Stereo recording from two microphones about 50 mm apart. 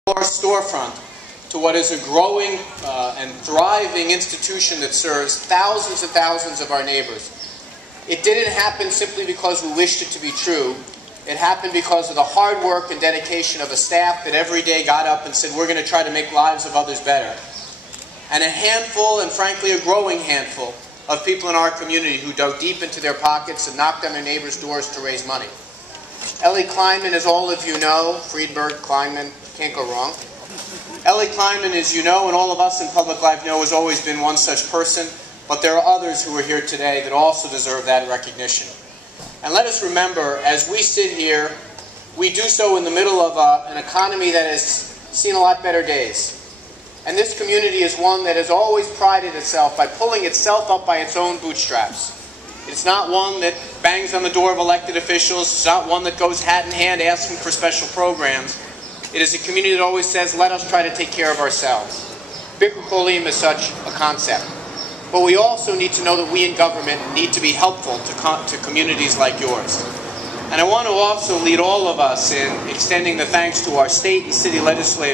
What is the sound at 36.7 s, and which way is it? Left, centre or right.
Speech, right.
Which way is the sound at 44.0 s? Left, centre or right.
Right.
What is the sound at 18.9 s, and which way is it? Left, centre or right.
A man's voice, right.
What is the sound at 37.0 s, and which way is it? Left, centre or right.
Speech, right.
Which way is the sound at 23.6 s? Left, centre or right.
Centre.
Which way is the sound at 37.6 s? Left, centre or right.
Right.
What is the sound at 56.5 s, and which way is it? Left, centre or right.
A man's voice, centre.